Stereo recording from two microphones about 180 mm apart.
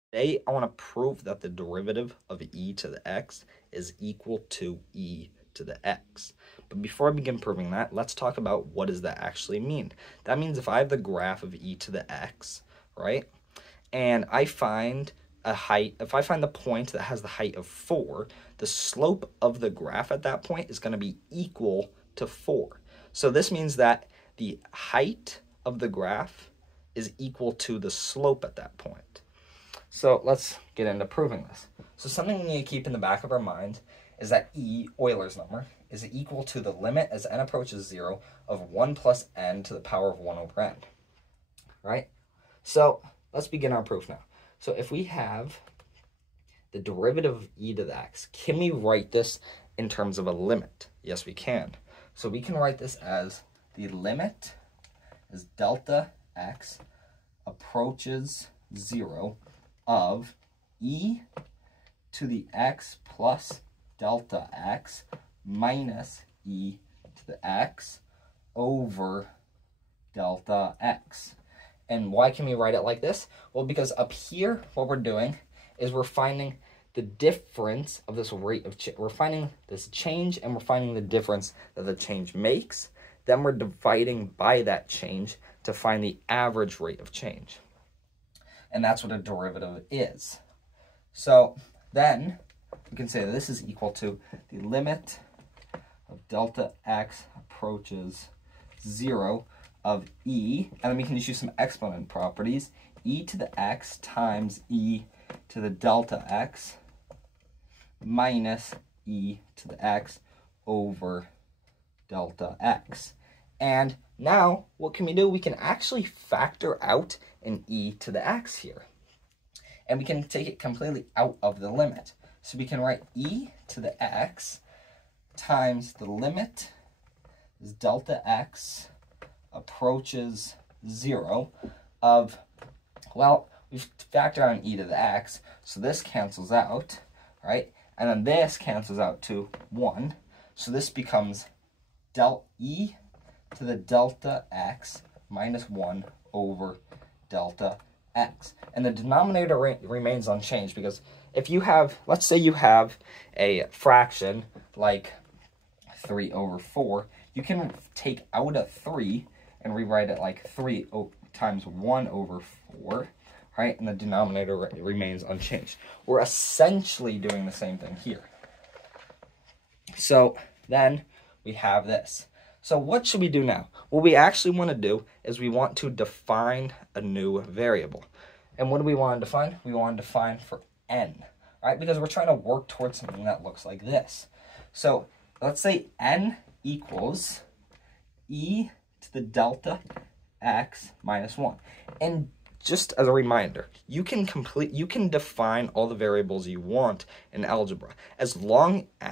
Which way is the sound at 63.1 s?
15° left (ahead or behind).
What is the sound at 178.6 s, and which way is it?
Speech, 15° left (ahead or behind).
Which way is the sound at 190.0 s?
10° right (ahead or behind).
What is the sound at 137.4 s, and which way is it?
Speech, 15° left (ahead or behind).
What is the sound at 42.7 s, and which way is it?
Speech, 40° left (ahead or behind).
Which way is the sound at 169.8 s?
45° left (ahead or behind).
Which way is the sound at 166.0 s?
30° left (ahead or behind).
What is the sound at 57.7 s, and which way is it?
Speech, 15° left (ahead or behind).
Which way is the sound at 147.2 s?
15° left (ahead or behind).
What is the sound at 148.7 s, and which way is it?
Speech, 30° left (ahead or behind).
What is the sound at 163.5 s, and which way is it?
Speech, 10° left (ahead or behind).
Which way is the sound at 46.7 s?
40° left (ahead or behind).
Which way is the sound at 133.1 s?
30° left (ahead or behind).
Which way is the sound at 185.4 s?
15° left (ahead or behind).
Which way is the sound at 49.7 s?
10° left (ahead or behind).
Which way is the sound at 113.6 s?
25° left (ahead or behind).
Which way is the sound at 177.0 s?
5° left (ahead or behind).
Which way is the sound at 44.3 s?
40° left (ahead or behind).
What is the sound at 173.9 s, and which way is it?
Speech, 10° left (ahead or behind).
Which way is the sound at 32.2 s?
35° left (ahead or behind).